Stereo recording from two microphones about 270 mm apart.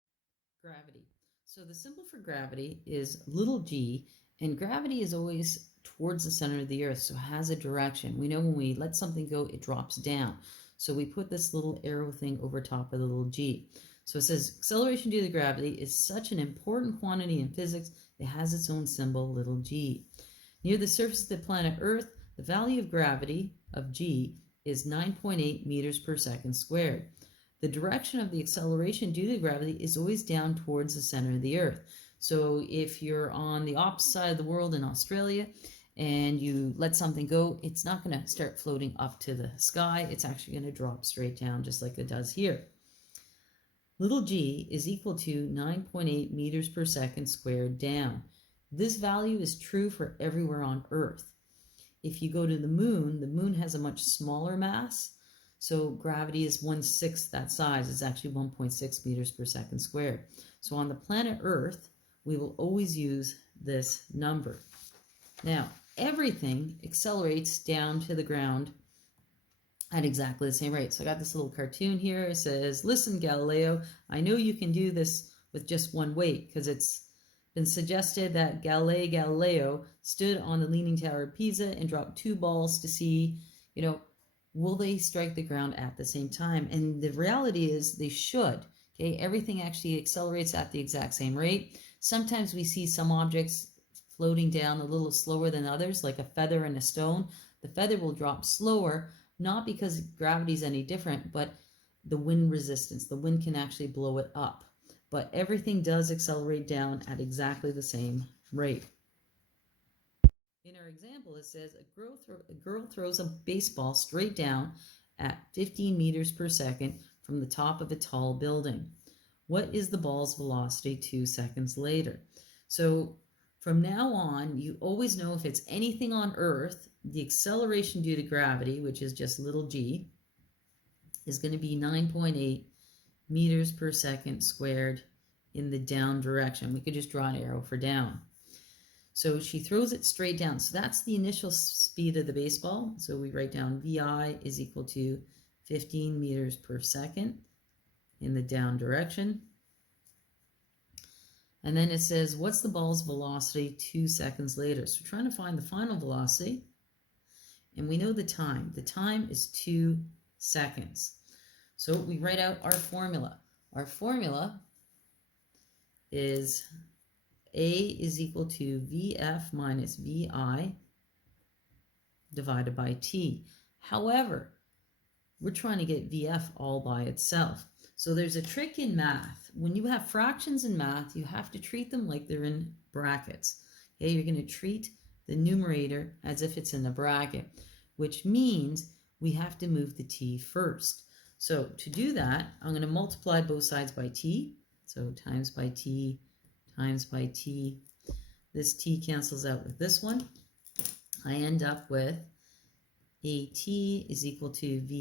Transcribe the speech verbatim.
Gravity. So the symbol for gravity is little g, and gravity is always towards the center of the earth, so it has a direction. We know when we let something go, it drops down. So we put this little arrow thing over top of the little g. So it says acceleration due to gravity is such an important quantity in physics, it has its own symbol, little g. Near the surface of the planet Earth, the value of gravity, of g, is nine point eight meters per second squared. The direction of the acceleration due to gravity is always down towards the center of the Earth. So if you're on the opposite side of the world in Australia and you let something go, it's not going to start floating up to the sky. It's actually going to drop straight down just like it does here. Little g is equal to nine point eight meters per second squared down. This value is true for everywhere on Earth. If you go to the moon, the moon has a much smaller mass. So gravity is one-sixth that size. It's actually one point six meters per second squared. So on the planet Earth, we will always use this number. Now, everything accelerates down to the ground at exactly the same rate. So I got this little cartoon here. It says, listen, Galileo, I know you can do this with just one weight, because it's been suggested that Galileo Galileo stood on the Leaning Tower of Pisa and dropped two balls to see, you know, will they strike the ground at the same time? And the reality is they should. Okay, everything actually accelerates at the exact same rate. Sometimes we see some objects floating down a little slower than others, like a feather and a stone. The feather will drop slower, not because gravity is any different, but the wind resistance. The wind can actually blow it up. But everything does accelerate down at exactly the same rate. In our example, it says a girl, throw, a girl throws a baseball straight down at fifteen meters per second from the top of a tall building. What is the ball's velocity two seconds later? So from now on, you always know if it's anything on Earth, the acceleration due to gravity, which is just little g, is going to be nine point eight meters per second squared in the down direction. We could just draw an arrow for down. So she throws it straight down. So that's the initial speed of the baseball. So we write down V I is equal to fifteen meters per second in the down direction. And then it says, what's the ball's velocity two seconds later? So we're trying to find the final velocity. And we know the time. The time is two seconds. So we write out our formula. Our formula is A is equal to V F minus V I divided by T. However, we're trying to get V F all by itself. So there's a trick in math. When you have fractions in math, you have to treat them like they're in brackets. Okay, you're going to treat the numerator as if it's in a bracket, which means we have to move the T first. So to do that, I'm going to multiply both sides by T. So times by T times by T. This T cancels out with this one. I end up with A T is equal to V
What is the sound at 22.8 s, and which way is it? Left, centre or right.
Speech, left.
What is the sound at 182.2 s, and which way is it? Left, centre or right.
Speech, left.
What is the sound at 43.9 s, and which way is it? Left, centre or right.
Speech, left.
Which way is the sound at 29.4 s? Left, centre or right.
Left.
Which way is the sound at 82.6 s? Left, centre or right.
Centre.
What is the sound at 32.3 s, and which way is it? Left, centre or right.
Speech, left.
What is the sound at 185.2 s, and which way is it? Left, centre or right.
Speech, left.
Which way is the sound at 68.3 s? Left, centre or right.
Left.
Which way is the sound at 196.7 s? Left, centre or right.
Left.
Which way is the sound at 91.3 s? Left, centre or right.
Centre.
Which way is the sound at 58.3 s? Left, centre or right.
Left.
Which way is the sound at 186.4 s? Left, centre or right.
Left.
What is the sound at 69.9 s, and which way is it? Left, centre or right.
Speech, left.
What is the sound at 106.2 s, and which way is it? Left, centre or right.
Speech, left.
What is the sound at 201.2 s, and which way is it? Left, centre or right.
Speech, left.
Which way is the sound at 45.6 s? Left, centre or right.
Left.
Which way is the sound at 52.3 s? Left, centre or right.
Left.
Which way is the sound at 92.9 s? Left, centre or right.
Left.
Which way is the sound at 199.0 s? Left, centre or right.
Left.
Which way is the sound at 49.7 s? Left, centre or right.
Left.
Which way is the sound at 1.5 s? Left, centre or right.
Left.